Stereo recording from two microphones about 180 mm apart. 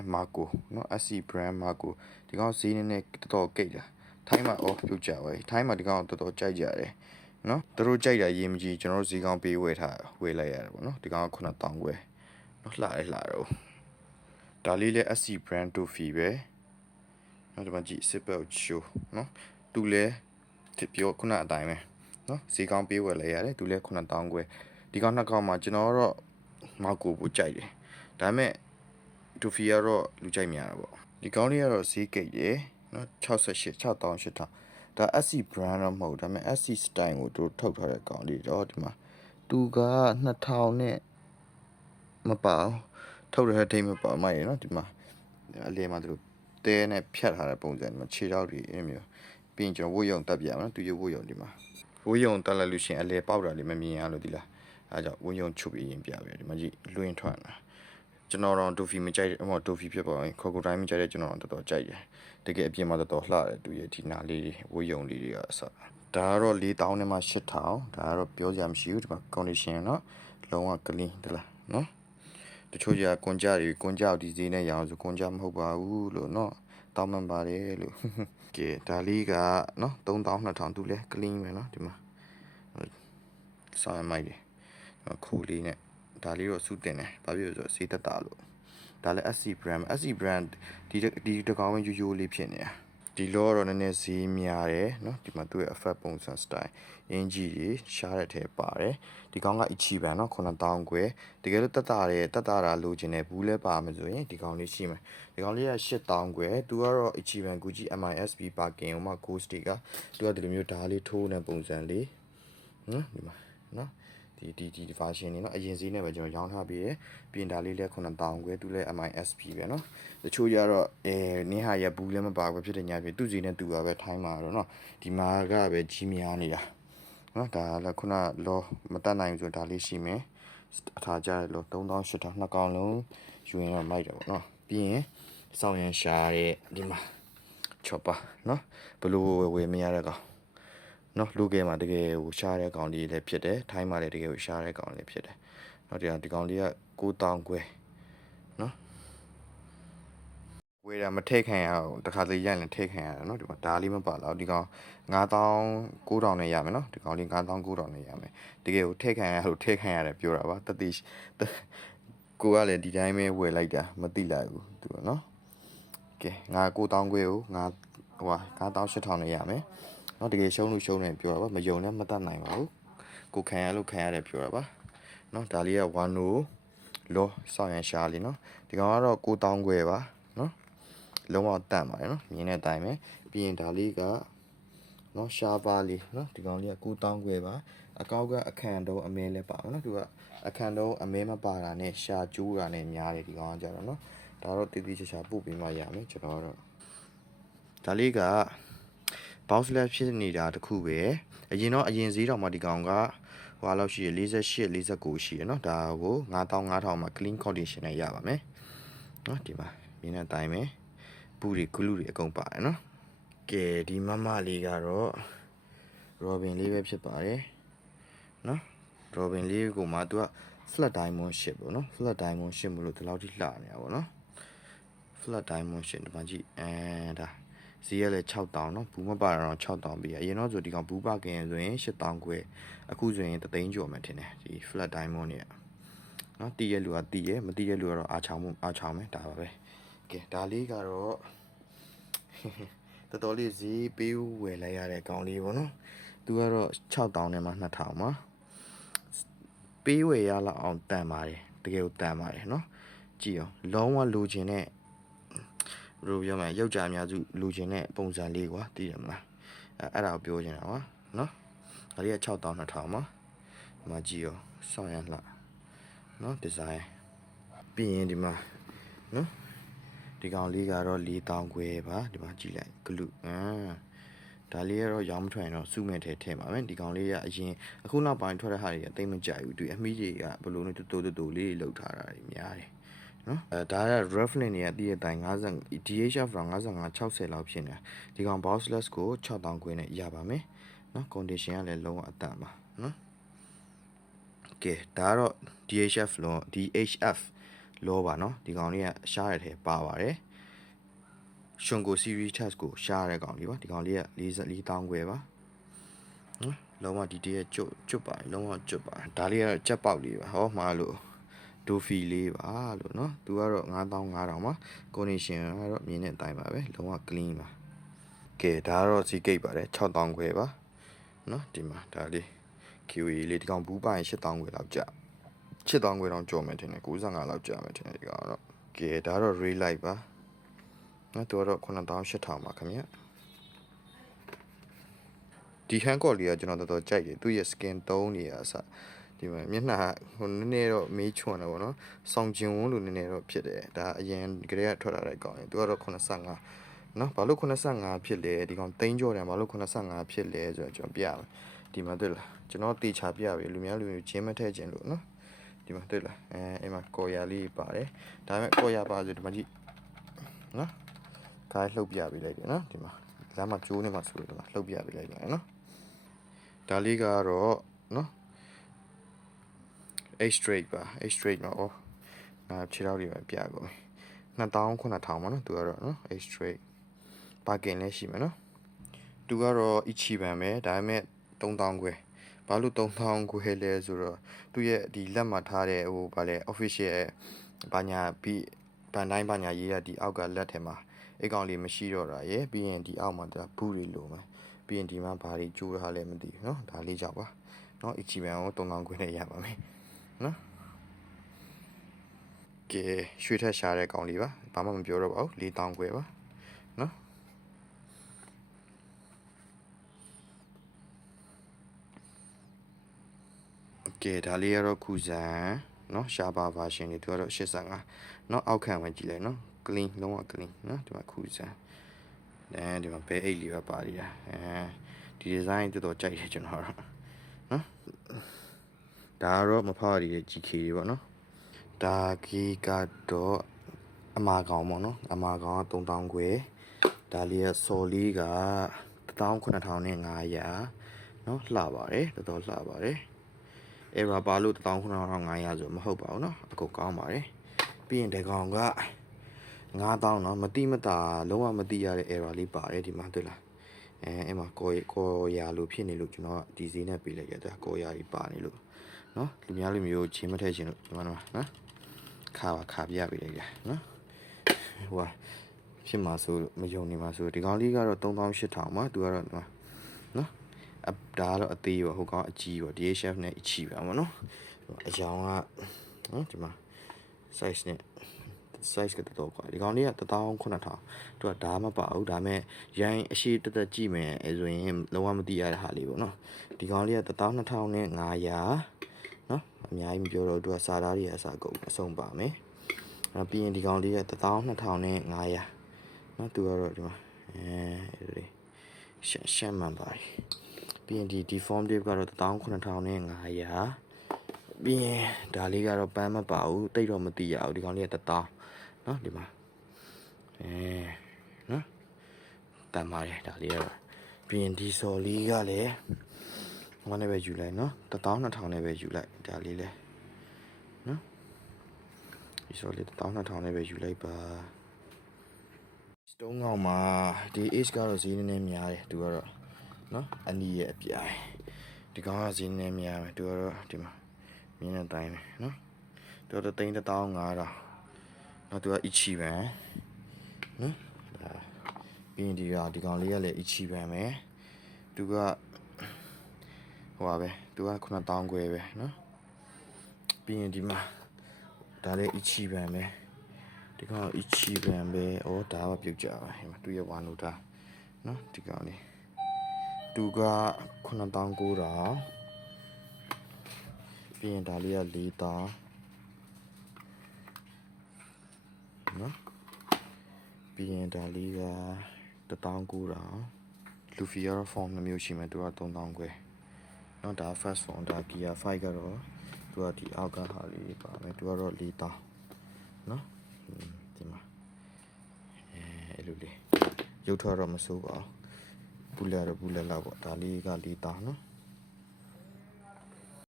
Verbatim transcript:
Marco နော် S C brand Marco ဒီကောင်ဈေးနည်းနည်းတော်တော်ကိတ်တာထိုင်းမှာ off ပြုတ်ကြပါထိုင်းမှာဒီကောင်တော်တော်ကြိုက်ကြတယ်နော်သူတို့ကြိုက်တာရေးမကြည့်ကျွန်တော်တို့ဈေးကောင်ပေးဝယ်ထားဝယ်လိုက်ရတယ်ပေါ့နော်ဒီကောင်ကnine thousandခွဲနော်လှရဲလှတော့ဒါလေးလဲ S C brand two fee ပဲနောက်ဒီမှာကြည့် Zipbelt show နော်သူလဲပြောခုနအတိုင်းပဲနော်ဈေးကောင်ပေးဝယ်လိုက်ရတယ်သူလဲnine thousandခွဲဒီကောင်နှစ်ကောင်မှာကျွန်တော်တော့Marcoကိုကြိုက်တယ်ဒါပေမဲ့two fee ကတော့လူကြိုက်များတာပေါ့ဒီကောင်လေးကတော့ဈေးကိတ်တယ်နော်sixty-eight six thousand eight thousandဒါ S C brand တော့မဟုတ်ဒါပေမဲ့ S C style ကိုတို့ထုတ်ထားတဲ့ကောင်လေးတော့ဒီမှာသူကtwo thousandနဲ့မပါထုတ်ရတဲ့ထိမပါမရနော်ဒီမှာအလဲမှာသူတဲနဲ့ဖြတ်ထားတဲ့ပုံစံဒီမှာခြေထောက်တွေအဲ့မျိုးပြီးရင်ကျွန်တော်ဝတ်ရုံတက်ပြရမှာနော်သူရုပ်ဝတ်ရုံဒီမှာဝတ်ရုံတက်လိုက်လို့ရှိရင်အလဲပေါက်တာလေးမမြင်ရလို့ဒီလားအဲကြောင့်ဝတ်ရုံချုပ်ပြီးရင်ပြပြဒီမှာကြည့်လွင်ထွက်လာကျွန်တော်တော့ဒိုဖီမကြိုက်ဟိုဒိုဖီဖြစ်ပါရင်ခေါ်ကိုတိုင်းမကြိုက်တဲ့ကျွန်တော်တော်တော်ကြိုက်တယ်တကယ်အပြင်မှာတော်တော်လှတယ်သူရဲ့ဒီနာလေးဝတ်ရုံလေးတွေကအစဒါကတော့four thousandနဲ့မှeight thousandဒါကတော့ပြောစရာမရှိဘူးဒီမှာ condition နော်လုံးဝ clean တလားနော်တချို့ကြီးကကွန်ကြတွေကွန်ကြဒီဈေးနဲ့ရအောင်ဆိုကွန်ကြမဟုတ်ပါဘူးလို့နော်တောင်းမှန်ပါတယ်လို့ကဲဒါလေးကနော်three thousand two thousandသူလဲ clean ပဲနော်ဒီမှာစာမိုက်တယ်ခိုးလေးနဲ့ဒါလေးတော့စုတင်တယ်ဘာဖြစ်လို့ဆိုတော့စေးသက်တာလို့ဒါလည်း S C brand S C brand ဒီဒီတကောင်ရိုးရိုးလေးဖြစ်နေတာဒီလောတော့နည်းနည်းဈေးများတယ်နော်ဒီမှာသူ့ရဲ့ effect ပုံစံ style အင်ဂျီတွေရှားတဲ့ထဲပါတယ်ဒီကောင်က Ichiban နော်nine thousandခွဲတကယ်လို့တက်တာတယ်တက်တာတာလိုချင်တယ်ဘူးလဲပါမယ်ဆိုရင်ဒီကောင်လေးရှိမယ်ဒီကောင်လေးကeight thousandခွဲသူကတော့ Ichiban Gucci M I S B parking ဟိုမှာ ghost တွေကသူကဒီလိုမျိုးဓာတ်လေးထိုးနေပုံစံလေးနော်ဒီမှာနော်ဒီဒီဒီ version နေနော်အရင်ဈေးနဲ့ပဲကျွန်တော်ရောင်းထားပြီးရပြင်ဒါလေးလဲnine thousandခွဲသူလဲ M I S P ပဲနော်တချို့ကြတော့အဲနင်းဟာရဘူးလဲမပါဘူးဖြစ်တဲ့ညာဖြစ်သူ့ဈေးနဲ့သူ့ပါပဲထိုင်းမှာတော့နော်ဒီမှာကပဲကြီးများနေတာနော်ဒါလည်းခုနလောမတတ်နိုင်ဆိုဒါလေးရှိမယ်အထားကြတယ်လို့three thousand eight thousandနှစ်ကောင်လုံးယူရင်တော့မိုက်တယ်ပေါ့နော်ပြီးရင်စောင်းရန်ရှာတဲ့ဒီမှာ chopper နော်ဘလို့ဝယ်ဝယ်မရတဲ့ကောင်နော်လူကဲမှာတကယ်ဟိုရှားတဲ့ကောင်လေးလည်းဖြစ်တယ်ထိုင်းမှာလည်းတကယ်ဟိုရှားတဲ့ကောင်လေးဖြစ်တယ်နော်ဒီဒီကောင်လေးကnine thousandခွဲနော်ဝယ်တာမထိတ်ခံရအောင်တခါတလေရိုက်လည်းထိတ်ခံရတယ်နော်ဒီမှာဒါလေးမပါတော့ဒီကောင်nine thousand nine thousandနဲ့ရမယ်နော်ဒီကောင်လေးnine thousand nine thousandနဲ့ရမယ်တကယ်ဟိုထိတ်ခံရလို့ထိတ်ခံရတယ်ပြောတာပါတတိကိုကလည်းဒီတိုင်းပဲဝယ်လိုက်တာမသိလိုက်ဘူးသူကနော် ကဲငါကိုတောင်းခွဲကိုငါဟိုငါတောင်းရှစ်ထောင်နဲ့ရမယ်နော်တကယ်ရှုံးလို့ရှုံးတယ်ပြောတာပါမယုံလည်းမတတ်နိုင်ပါဘူးကိုခံရလို့ခံရတယ်ပြောတာပါနော်ဒါလေးကone ohလောစောင့်ရရှာလေးနော်ဒီကောင်ကတော့ကိုတောင်းခွဲပါနော်လုံးဝတတ်ပါတယ်နော်မြင်တဲ့အတိုင်းပဲပြီးရင်ဒါလေးကနော်ရှားပါလေးနော်ဒီကောင်လေးကကိုတောင်းခွဲပါအကောက်ကအခန့်တော့အမဲလဲပါနော်သူကအခန့်တော့အမဲမပါတာနဲ့ရှာကျိုးတာနဲ့များတယ်ဒီကောင်ကကြတော့နော်ဒါတော့တည်တည်ချာချာပို့ပြီးမှရမယ်ကျွန်တော်တော့ဒါလေးက bounce left ဖြစ်နေတာတခုပဲအရင်တော့အရင်ဈေးတော်မှာဒီကောင်ကဟိုလောက်ရှိရ၄၈ ၄၉ရှိရနော်ဒါကိုငါးသောင်းငါးထောင်မှာ clean condition နဲ့ရပါမယ်နော်ဒီမှာမြင်တဲ့အတိုင်းပဲပူတွေဂလူတွေအကုန်ပါတယ်နော်ကဲဒီမမလေးကတော့ Robin လေးပဲဖြစ်ပါတယ်နော် Robin လေးကိုမှသူက flat diamond ship ပေါ့နော် flat diamond ship မလို့ဒီလောက်ထိလှနေတာပေါ့နော် flat diamond ship ဒီမှာကြည့်အဲဒါဈေးရလဲ၆တောင်နော်ဘူးမပါတော့၆တောင်ပြည့်အရင်တော့ဆိုဒီကောင်ဘူးပါကင်ဆိုရင်၈တောင်ခွဲအခုဆိုရင်တသိန်းကျော်မှထင်တယ်ဒီ flat diamond เนี่ยနော်တီးရလူကတီးရမတီးရလူကတော့အားချောင်းမှုအားချောင်းမယ်ဒါပါပဲကဲဒါလေးကတော့တော်တော်လေးဈေးပေးဝယ်လိုက်ရတဲ့ကောင်လေးပေါ့နော်သူကတော့၆တောင်နဲ့မှ၂ထောင်ပါပေးဝယ်ရလောက်အောင်တန်ပါတယ်တကယ်ကိုတန်ပါတယ်နော်ကြည့်အောင်လုံးဝလိုချင်တဲ့ဘယ်လိုပြောမလဲယောက်ျားအများစုလိုချင်တဲ့ပုံစံလေးကွာသိတယ်မလားအဲအဲ့ဒါကိုပြောချင်တာကွာနော်ဒါလေးက၆တောင်၂ထောင်ပါဒီမှာကြည့်ရောစောင့်ရလှနော်ဒီဇိုင်းပြီးရင်ဒီမှာနော်ဒီကောင်လေးကတော့၄တောင်ခွဲပါဒီမှာကြည့်လိုက်ဂလူအာဒါလေးကတော့ရောင်းမထွက်ရင်တော့စုမဲ့ထဲထည့်ပါမယ်ဒီကောင်လေးကအရင်အခုနောက်ပိုင်းထွက်တဲ့ဟာတွေအသိမကြိုက်ဘူးဒီအမီးတွေကဘလို့နဲ့တူတူတူလေးလောက်ထားတာတွေများတယ်နော်အဲဒါက reference တွေကတည့်တဲ့အတိုင်း50 D H F 55 60လောက်ဖြစ်နေဒီကောင် bounceless ကို၆တောင်ခွဲနဲ့ရပါမယ်နော် condition ကလည်းလုံးဝအတန်ပါနော်ကဲဒါကတော့ D H F လော D H F လောပါနော်ဒီကောင်လေးကရှားရတဲ့ပါပါတယ် Shungo series test go share gang li ba di gang li ya forty four thousand kwe baနော်လုံးဝဒီတည်းကျွတ်ကျွတ်ပါလုံးဝကျွတ်ပါဒါလေးကကြက်ပေါက်လေးပါဟောမှာလို့ဒိုဖီလေးပါလို့နော်သူကတော့five thousand five thousandပါကွန်ဒီရှင်ကတော့မြင်တဲ့အတိုင်းပါပဲလုံးဝ clean ပါကဲဒါကတော့စီကိတ်ပါတယ်six thousand kweပါနော်ဒီမှာဒါလေး Q A လေးဒီကောင်ဘူးပိုင်eight thousand kweလောက်ကြာeight thousand kweတောင်ကြော်မယ်ထင်တယ်ninety-fiveလောက်ကြာမယ်ထင်တယ်ဒီကောင်တော့ကဲဒါတော့ ray light ပါနော်သူကတော့nine thousand eight thousandပါခင်ဗျဒီ Hancock လေးကကျွန်တော်တော်တော်ကြိုက်တယ်သူရဲ့ skin tone တွေအစဒီမှာမျက်နှာဟိုနည်းနည်းတော့မေးချွန်တယ်ပေါ့နော်ဆောင်းကျင်ဝန်းလိုနည်းနည်းတော့ဖြစ်တယ်ဒါအရင်ကလေးကထွက်လာတဲ့ကောင်သူကတော့ninety-fiveနော်ဘာလို့ninety-fiveဖြစ်လဲဒီကောင်သိန်းကျော်တယ်ဘာလို့ninety-fiveဖြစ်လဲဆိုတော့ကျွန်တော်ပြမယ်ဒီမှာတွေ့လားကျွန်တော်တေချာပြပြီလူများလူမျိုးချင်းမထည့်ခြင်းလို့နော်ဒီမှာတွေ့လားအဲအဲ့မှာကော်ယာလေးပါတယ်ဒါပေမဲ့ကော်ယာပါဆိုဒီမှာကြည့်နော်ခိုင်းလှုပ်ပြပေးလိုက်တယ်နော်ဒီမှာဒါမှကျိုးနေမှာဆိုတော့လှုပ်ပြပေးလိုက်တယ်နော်ဒါလေးကတော့နော် eight straight ပါ eight straight မှာဩငါခြေထောက်လေးပဲပြကုန်ပြီtwo thousand nine thousandပါနော်သူကတော့နော် eight straight ပါကင်လည်းရှိမယ်နော်သူကတော့ Ichiban ပဲဒါပေမဲ့three thousand kweဘာလို့three thousand kweလဲဆိုတော့သူရဲ့ဒီလက်မှာထားတဲ့ဟိုဗာလဲ official ဘာညာပြီးဗန်တိုင်းဘာညာရေးရဒီအောက်ကလက်ထဲမှာအိတ်ကောင်လေးမရှိတော့တာရယ်ပြီးရင်ဒီအောက်မှာဒါဘူးတွေလိုမယ်ပြီးရင်ဒီမှာဘာတွေကျိုးထားလဲမသိဘူးเนาะဒါလေးကြောက်ပါเนาะ Ichiban ကိုthree thousand kweနဲ့ရပါမယ်เนาะကဲရွှေထက်ရှားတဲ့ကောင်လေးပါဘာမှမပြောတော့ပါဘူးfour thousand kweပါเนาะကဲဒါလေးကတော့ခုစံเนาะရှားပါ version တွေသူကတော့eighty-fiveเนาะအောက်ခံဝင်ကြည့်လိုက်เนาะ clean လုံးဝ clean เนาะဒီမှာခုစံအဲဒီမှာဘဲအိတ်လေးပဲပါသေးတာအဲဒီ design တော်တော်ကြိုက်တယ်ကျွန်တော်တော့နော်ဒါတော့မဖောက်ရည် G K တွေပေါ့နော်ဒါကီကတော့အမာကောင်ပေါ့နော်အမာကောင်ကthree thousand kweဒါလေးကစော်လေးကone thousand nine thousand five hundredနော်လှပါတယ်တော်တော်လှပါတယ်အဲ့ဒါဘာလို့one thousand nine thousand five hundredဆိုမဟုတ်ပါဘူးနော်အကုန်ကောင်းပါတယ်ပြီးရင်ဒီကောင်ကfive thousandเนาะမတိမတာလုံးဝမတိရတဲ့ error လေးပါတယ်ဒီမှာတွေ့လားအဲအဲ့မှာကော်ကော်ရာလို့ဖြစ်နေလို့ကျွန်တော်ဒီဈေးနဲ့ပေးလိုက်ရတာကော်ရာကြီးပါနေလို့เนาะလူများလူမျိုးချင်းမထည့်ရှင်လို့ဒီမှာနော်ခါပါခါပြရပေးလိုက်ရနော်ဟိုဟာဖြစ်မှာဆိုမယုံနေမှာဆိုဒီကောင်လေးကတော့three thousand eight thousandပါသူကတော့နော်အဒါတော့အသေးပါဟိုကောင်အကြီးပါ D H F နဲ့အချီပါပေါ့နော်အကြောင်းကနော်ဒီမှာ size နဲ့size ကတော့ကွာဒီကောင်လေးကone thousand nine thousandသူကဒါမှမပါဘူးဒါမဲ့ရိုင်းအရှိတက်တက်ကြည့်မယ်အဲဆိုရင်လုံးဝမသိရတဲ့ဟာလေးပေါ့နော်ဒီကောင်လေးကone thousand two thousand five hundredနော်အများကြီးမပြောတော့သူကစာသားတွေအစားကုန်အဆုံးပါမယ်အဲပြီးရင်ဒီကောင်လေးကone thousand two thousand five hundredနော်သူကတော့ဒီမှာအဲဒီရှမ်းရှမ်းမှန်ပါတယ်ပြီးရင်ဒီ deform dip ကတော့one thousand nine thousand five hundredပြီးရင်ဒါလေးကတော့ပန်းမပါဘူးတိတ်တော့မသိရဘူးဒီကောင်လေးကone thousandနော်ဒီမှာအဲနော်တန်ပါတယ်ဒါလေးကတော့ပြီးရင်ဒီစော်လေးကလည်းဟိုနဲ့ပဲယူလိုက်နော်one thousand two thousandနဲ့ပဲယူလိုက်ဒါလေးလဲနော်ဒီစော်လေးone thousand two thousandနဲ့ပဲယူလိုက်ပါစတုံးကောင်မှာဒီ age ကတော့ဈေးနည်းနည်းများတယ်သူကတော့နော်အနီးရဲ့အပြားဒီကောင်ကဈေးနည်းနည်းများတယ်သူကတော့ဒီမှာမြင်းတဲ့တိုင်းပဲနော်သူကတော့one thousand five hundredနောက်သူက Ichiban နော်ဒါပြီးရင်ဒီကဒီကောင်လေးကလည်း Ichiban ပဲသူကဟိုပါပဲသူကnine thousand kweပဲနော်ပြီးရင်ဒီမှာဒါလည်း Ichiban ပဲဒီကောင် Ichiban ပဲဩဒါကပြုတ်ကြပါဟိမှာသူရဲ့ဝါနုတာနော်ဒီကောင်လေးသူကnine thousand nine thousandပြီးရင်ဒါလေးကfour thousandနော်ပြီးရင်ဒါလေးကone thousand nine thousandလူဖီယာဖုန်းနှမျိုးရှိမယ်သူကthree thousand kweနော်ဒါ first phone ဒါ Gear fiveကတော့သူကဒီအောက်ကဟာလေးပါမယ်သူကတော့four thousandနော်ဒီမှာအဲအဲ့လိုလေးရုပ်ထွက်တော့မစိုးပါဘူးပူလက်တော့ပူလက်လောက်ပေါ့ဒါလေးကfour thousandနော်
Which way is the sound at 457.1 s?
Centre (ahead or behind).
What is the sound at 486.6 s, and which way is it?
Speech, 15° left (ahead or behind).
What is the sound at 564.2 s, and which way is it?
Speech, 20° left (ahead or behind).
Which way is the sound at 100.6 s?
5° left (ahead or behind).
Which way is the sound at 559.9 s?
15° left (ahead or behind).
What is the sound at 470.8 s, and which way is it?
Speech, 5° left (ahead or behind).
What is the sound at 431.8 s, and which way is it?
Speech, centre (ahead or behind).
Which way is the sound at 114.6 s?
25° left (ahead or behind).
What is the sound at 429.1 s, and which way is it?
Speech, 15° left (ahead or behind).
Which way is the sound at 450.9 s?
10° left (ahead or behind).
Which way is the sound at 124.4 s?
35° left (ahead or behind).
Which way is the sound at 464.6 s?
15° left (ahead or behind).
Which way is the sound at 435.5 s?
15° left (ahead or behind).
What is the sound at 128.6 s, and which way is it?
Speech, 10° left (ahead or behind).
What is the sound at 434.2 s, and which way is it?
Speech, 20° left (ahead or behind).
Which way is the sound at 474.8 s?
20° left (ahead or behind).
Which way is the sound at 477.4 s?
10° left (ahead or behind).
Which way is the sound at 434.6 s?
30° left (ahead or behind).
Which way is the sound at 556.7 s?
Centre (ahead or behind).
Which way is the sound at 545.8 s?
5° left (ahead or behind).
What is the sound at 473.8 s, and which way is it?
Speech, 15° left (ahead or behind).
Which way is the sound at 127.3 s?
10° left (ahead or behind).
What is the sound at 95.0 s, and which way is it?
Speech, centre (ahead or behind).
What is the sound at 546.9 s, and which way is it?
Speech, 5° right (ahead or behind).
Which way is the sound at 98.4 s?
10° left (ahead or behind).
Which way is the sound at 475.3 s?
15° left (ahead or behind).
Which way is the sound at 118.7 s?
15° left (ahead or behind).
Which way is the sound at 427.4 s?
Centre (ahead or behind).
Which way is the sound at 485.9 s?
30° left (ahead or behind).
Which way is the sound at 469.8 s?
10° left (ahead or behind).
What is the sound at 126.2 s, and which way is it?
Speech, 25° left (ahead or behind).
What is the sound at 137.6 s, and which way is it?
Speech, 5° left (ahead or behind).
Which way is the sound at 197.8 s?
Centre (ahead or behind).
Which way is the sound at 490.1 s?
20° left (ahead or behind).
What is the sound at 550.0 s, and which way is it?
Speech, 10° left (ahead or behind).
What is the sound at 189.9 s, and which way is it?
Speech, 10° left (ahead or behind).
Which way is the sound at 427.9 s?
20° left (ahead or behind).